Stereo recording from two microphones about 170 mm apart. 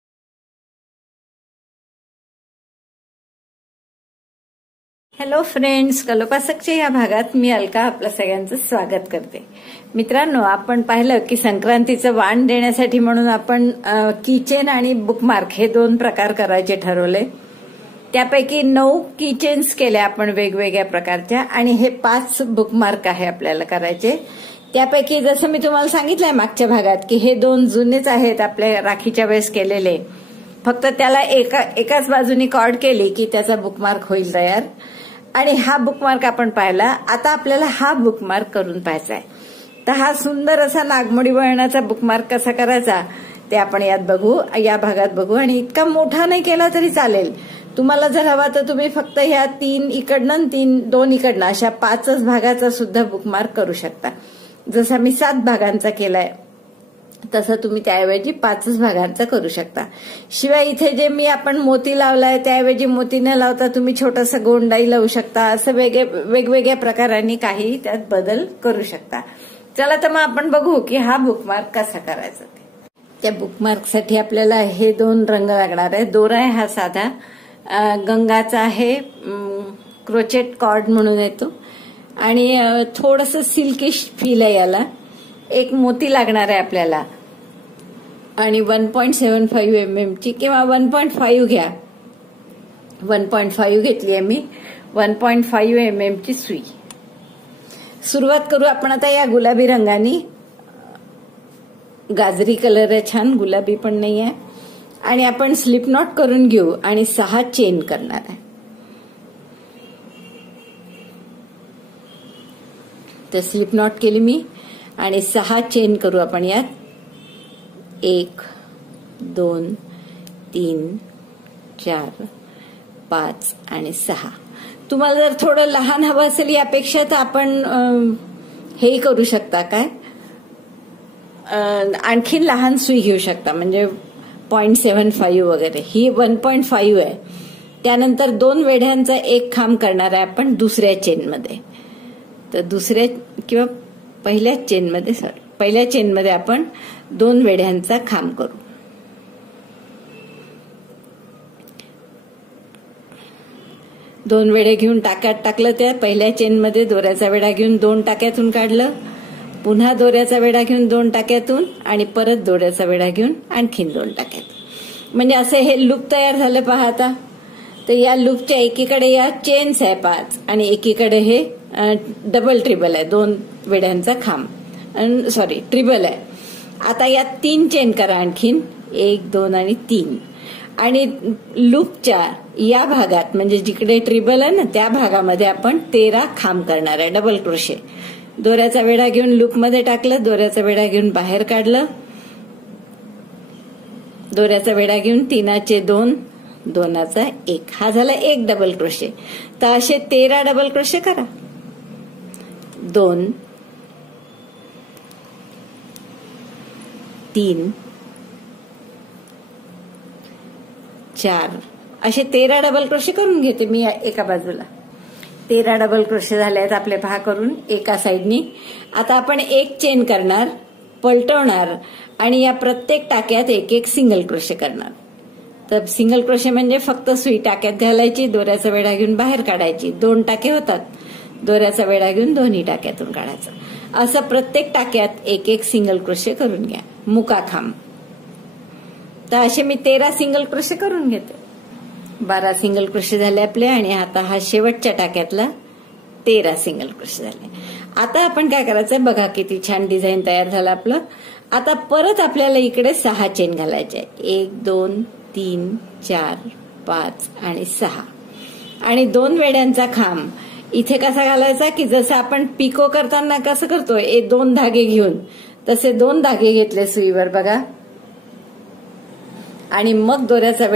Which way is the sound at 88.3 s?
25° right (ahead or behind).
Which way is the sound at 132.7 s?
30° right (ahead or behind).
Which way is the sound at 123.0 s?
30° right (ahead or behind).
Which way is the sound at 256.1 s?
35° right (ahead or behind).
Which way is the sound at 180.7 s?
35° right (ahead or behind).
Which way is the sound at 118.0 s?
30° right (ahead or behind).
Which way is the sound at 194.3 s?
40° right (ahead or behind).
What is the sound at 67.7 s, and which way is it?
A woman's voice, 10° left (ahead or behind).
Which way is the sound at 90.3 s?
30° right (ahead or behind).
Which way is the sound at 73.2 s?
25° right (ahead or behind).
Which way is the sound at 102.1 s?
25° right (ahead or behind).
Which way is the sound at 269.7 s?
25° right (ahead or behind).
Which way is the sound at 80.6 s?
20° right (ahead or behind).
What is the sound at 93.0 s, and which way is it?
A woman's voice, 25° right (ahead or behind).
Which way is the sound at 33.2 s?
25° right (ahead or behind).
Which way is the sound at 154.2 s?
40° right (ahead or behind).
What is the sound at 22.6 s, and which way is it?
A woman's voice, 15° right (ahead or behind).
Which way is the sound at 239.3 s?
35° right (ahead or behind).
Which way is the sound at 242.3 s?
20° right (ahead or behind).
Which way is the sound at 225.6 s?
35° right (ahead or behind).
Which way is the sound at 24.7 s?
30° right (ahead or behind).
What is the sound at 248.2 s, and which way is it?
A woman's voice, 35° right (ahead or behind).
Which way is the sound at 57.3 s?
25° right (ahead or behind).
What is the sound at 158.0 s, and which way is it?
A woman's voice, 35° right (ahead or behind).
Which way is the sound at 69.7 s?
5° left (ahead or behind).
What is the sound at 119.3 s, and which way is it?
Speech, 35° right (ahead or behind).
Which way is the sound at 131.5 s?
5° right (ahead or behind).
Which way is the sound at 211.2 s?
40° right (ahead or behind).